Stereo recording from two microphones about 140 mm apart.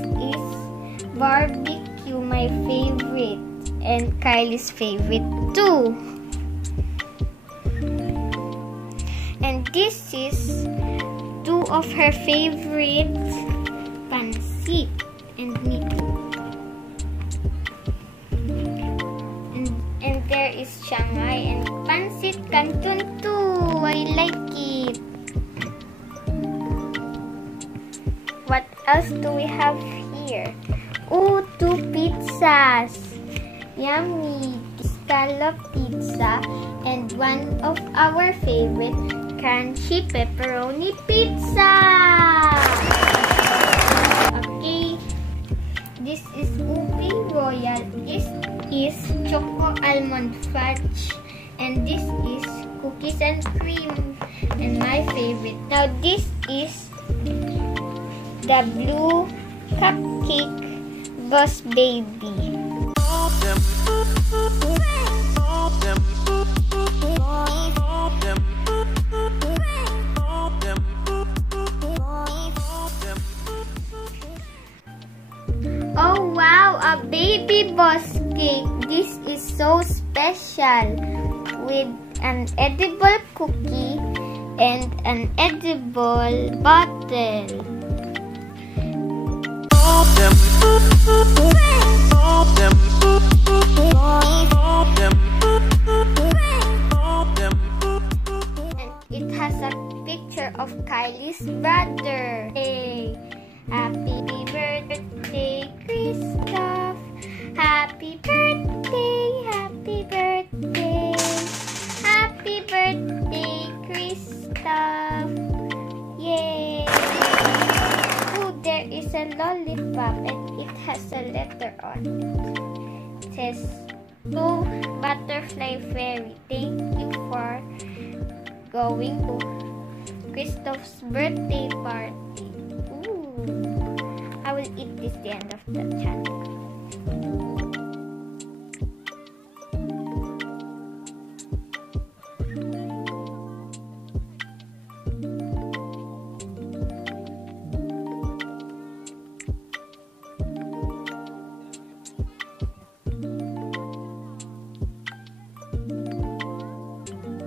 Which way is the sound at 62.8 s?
Centre (ahead or behind).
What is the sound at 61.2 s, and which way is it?
Music, 45° left (ahead or behind).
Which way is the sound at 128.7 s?
5° left (ahead or behind).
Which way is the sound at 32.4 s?
10° left (ahead or behind).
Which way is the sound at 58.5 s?
45° left (ahead or behind).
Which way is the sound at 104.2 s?
5° left (ahead or behind).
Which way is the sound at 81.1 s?
5° left (ahead or behind).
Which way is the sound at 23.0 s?
5° right (ahead or behind).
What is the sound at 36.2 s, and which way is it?
Speech, 30° left (ahead or behind).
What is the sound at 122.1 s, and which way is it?
A child's voice, centre (ahead or behind).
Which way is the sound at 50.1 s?
90° left.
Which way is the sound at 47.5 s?
50° left (ahead or behind).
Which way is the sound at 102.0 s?
5° left (ahead or behind).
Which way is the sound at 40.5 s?
20° right (ahead or behind).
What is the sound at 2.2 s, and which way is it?
Music, 35° left (ahead or behind).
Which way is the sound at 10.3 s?
15° right (ahead or behind).